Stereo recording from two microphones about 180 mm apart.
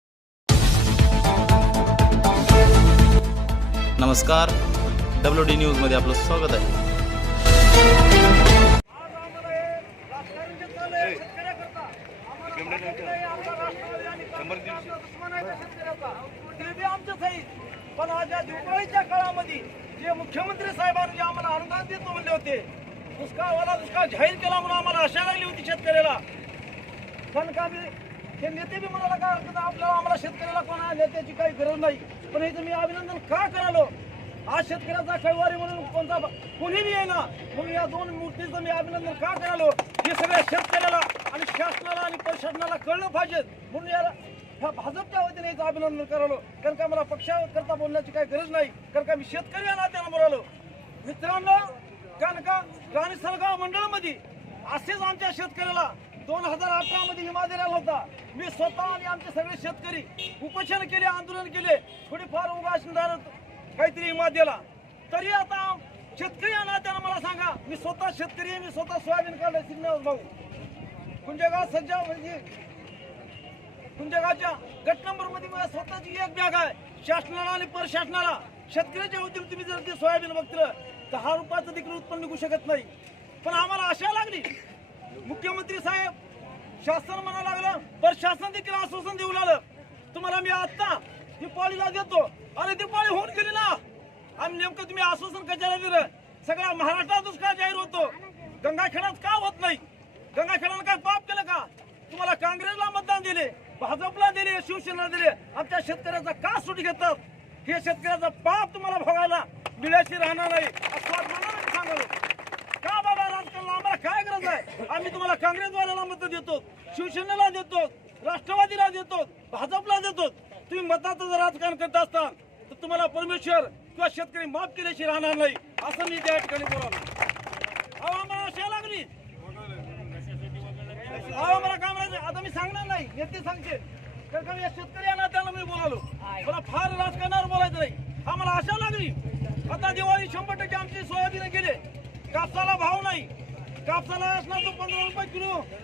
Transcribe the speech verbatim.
नमस्कार, W D news मध्ये आपलं स्वागत आहे। पण आज या दुष्काळीच्या काळामध्ये जे मुख्यमंत्री साहेबांनी जे आम्हाला अनुदान देतो म्हणले होते, दुष्काळाला दुष्काळ जाहीर केला म्हणून आम्हाला आशा लागली होती शेतकऱ्याला। पण का हे नेते बी म्हणाला का आपल्याला आम्हाला शेतकऱ्याला कोणा नेत्याची काही गरज नाही, पण इथं मी अभिनंदन का करालो? आज शेतकऱ्याचा कैवारी म्हणून कोणता कोणी बी आहे ना, मग या दोन मूर्तीचं मी अभिनंदन का करालो? हे सगळ्या शेतकऱ्याला आणि शासनाला आणि प्रशासनाला कळलं पाहिजे म्हणून याला ह्या भाजपच्या वतीने याचं अभिनंदन करालो। कारण का मला पक्षाकरता बोलण्याची काही गरज नाही, कारण का मी शेतकरी या नात्यानं बोलालो। मित्रांनो, कारण का राणी सलगाव मंडळामध्ये असेच आमच्या शेतकऱ्याला दोन हजार अठरा मध्ये विमा दिलेला होता। मी स्वतः आणि आमचे सगळे शेतकरी उपोषण केले, आंदोलन केले, थोडीफार उगाच काहीतरी विमा दिला। तरी आता शेतकरी या नात्यानं मला सांगा, मी स्वतः शेतकरी आहे, मी स्वतः सोयाबीन काढले श्रीनिवास भाऊ कुंजेगाव सज्जा म्हणजे कुंजेगावच्या गट नंबर मध्ये माझ्या स्वतःची एक बॅग आहे। शासनाला आणि प्रशासनाला शेतकऱ्याच्या वतीने तुम्ही जर ती सोयाबीन बघितलं दहा रुपयाचं देखील उत्पन्न निघू शकत नाही। पण आम्हाला आशा लागली, मुख्यमंत्री साहेब शासन म्हणा लागलं, प्रशासन देखील आश्वासन देऊ लागलं, तुम्हाला मी आता दिपाळीला देतो। अरे दिपाळी होऊन गेली ना, आणि नेमकं तुम्ही आश्वासन कशाला दिलं? सगळ्या महाराष्ट्रात दुष्काळ जाहीर होतो, गंगाखेडात का होत नाही? गंगाखेडानं काय पाप केलं का? तुम्हाला काँग्रेसला मतदान दिले, भाजपला दिले, शिवसेनेला दिले, आमच्या शेतकऱ्याचा का सूट घेतात? हे शेतकऱ्याचा पाप तुम्हाला भोगायला मिळायची राहणार नाही असं मनाला सांगालो। का बाबा राजकारणाला आम्हाला काय गरज आहे? आम्ही तुम्हाला काँग्रेसवाल्याला मत देतो, शिवसेनेला देतो, राष्ट्रवादीला देतो, भाजपला देतो। तुम्ही मताचं जर राजकारण करत असता तर तुम्हाला परमेश्वर किंवा शेतकरी माफ केल्याशी राहणार नाही असं मी त्या ठिकाणी बोलावं। अहो आम्हाला आशा लागली, अहो मला काय म्हणायचं आता मी सांगणार नाही, नेते सांगते, कारण का या शेतकरी या नात्यानं मी बोलालो, मला फार राजकारणावर बोलायचं नाही। आम्हाला आशा लागली, आता दिवाळी शंभर टक्के आमची सोयाबीन गेले, कापसाला भाव नाही, कापसाला असणार तो पंधरा रुपये किलो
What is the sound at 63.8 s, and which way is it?
A man's voice, centre (ahead or behind).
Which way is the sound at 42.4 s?
10° right (ahead or behind).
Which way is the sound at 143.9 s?
15° right (ahead or behind).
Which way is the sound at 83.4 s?
Centre (ahead or behind).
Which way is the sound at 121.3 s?
5° right (ahead or behind).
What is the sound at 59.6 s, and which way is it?
A man's voice, 5° left (ahead or behind).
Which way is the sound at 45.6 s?
10° right (ahead or behind).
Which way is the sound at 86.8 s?
10° right (ahead or behind).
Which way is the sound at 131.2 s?
5° right (ahead or behind).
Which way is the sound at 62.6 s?
5° right (ahead or behind).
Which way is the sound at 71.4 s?
Centre (ahead or behind).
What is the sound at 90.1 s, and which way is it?
A man's voice, 5° right (ahead or behind).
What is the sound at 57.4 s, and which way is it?
A man's voice, 15° right (ahead or behind).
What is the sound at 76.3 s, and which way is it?
A man's voice, centre (ahead or behind).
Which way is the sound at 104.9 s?
10° right (ahead or behind).